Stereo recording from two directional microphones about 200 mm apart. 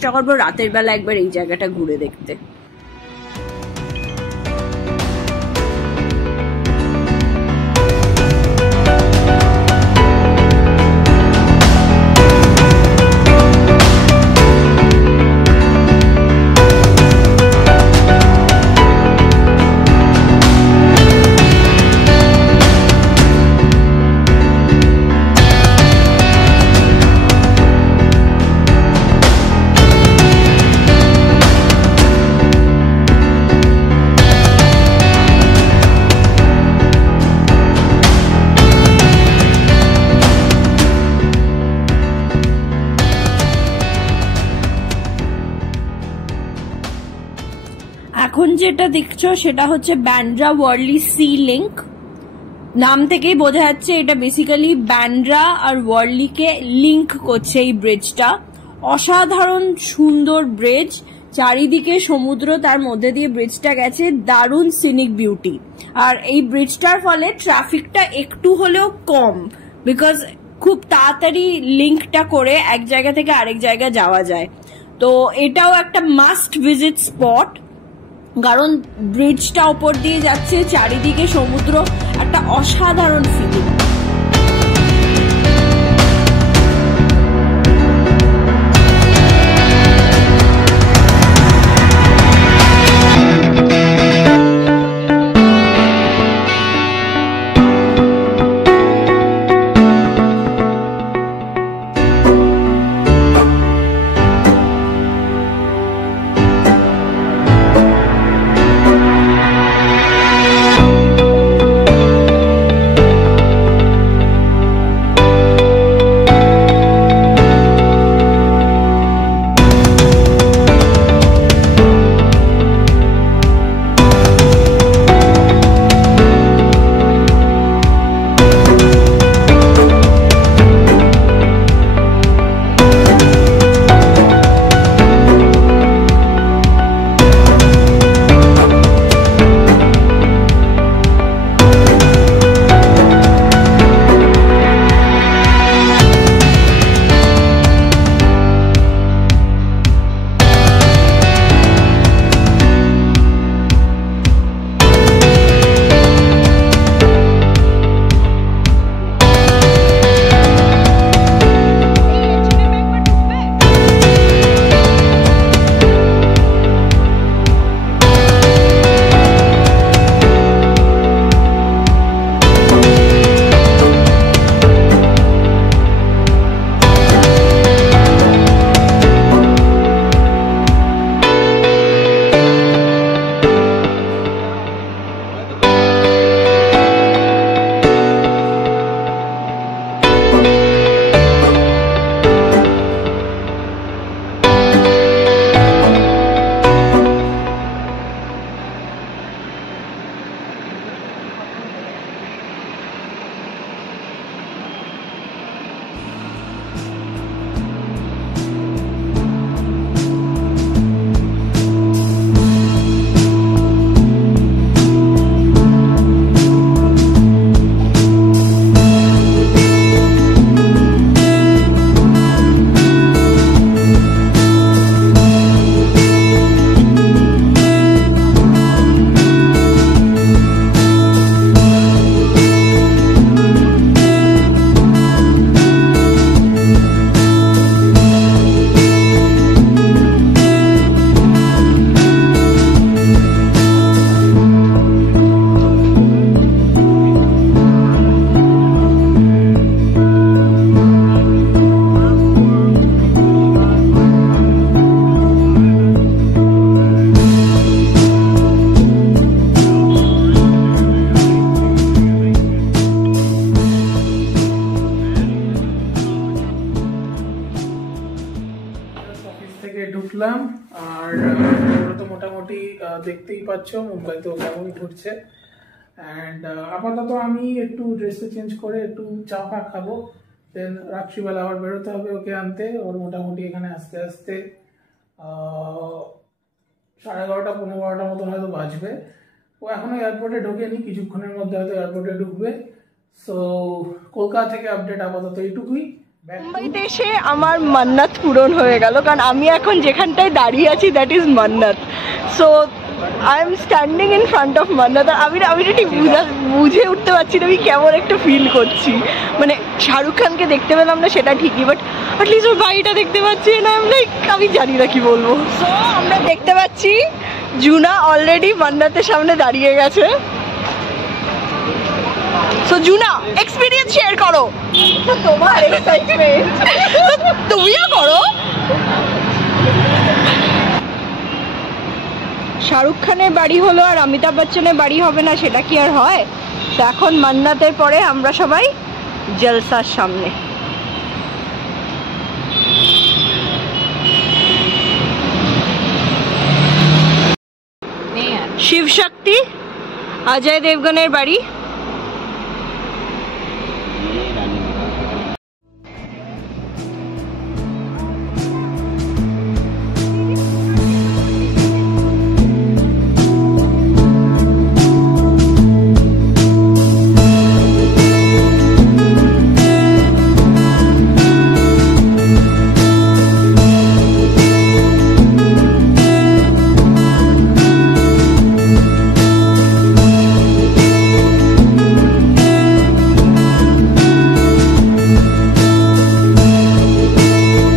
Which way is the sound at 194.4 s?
Centre (ahead or behind).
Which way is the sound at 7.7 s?
Centre (ahead or behind).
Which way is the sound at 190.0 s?
Centre (ahead or behind).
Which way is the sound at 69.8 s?
40° left (ahead or behind).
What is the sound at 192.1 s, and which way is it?
Music, centre (ahead or behind).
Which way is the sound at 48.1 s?
30° left (ahead or behind).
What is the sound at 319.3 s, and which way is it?
A woman's voice, 5° right (ahead or behind).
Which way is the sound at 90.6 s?
Centre (ahead or behind).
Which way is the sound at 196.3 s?
Centre (ahead or behind).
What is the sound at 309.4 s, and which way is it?
A woman's voice, 5° left (ahead or behind).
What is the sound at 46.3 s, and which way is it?
Music, centre (ahead or behind).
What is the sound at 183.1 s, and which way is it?
Music, centre (ahead or behind).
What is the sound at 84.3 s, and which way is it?
Music, centre (ahead or behind).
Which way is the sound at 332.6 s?
25° right (ahead or behind).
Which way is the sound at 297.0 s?
5° left (ahead or behind).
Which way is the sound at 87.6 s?
Centre (ahead or behind).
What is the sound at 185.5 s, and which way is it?
Music, centre (ahead or behind).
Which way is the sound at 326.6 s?
Centre (ahead or behind).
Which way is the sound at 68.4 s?
40° left (ahead or behind).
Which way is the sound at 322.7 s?
Centre (ahead or behind).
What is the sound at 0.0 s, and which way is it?
A woman's voice, 15° left (ahead or behind).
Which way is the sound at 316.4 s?
Centre (ahead or behind).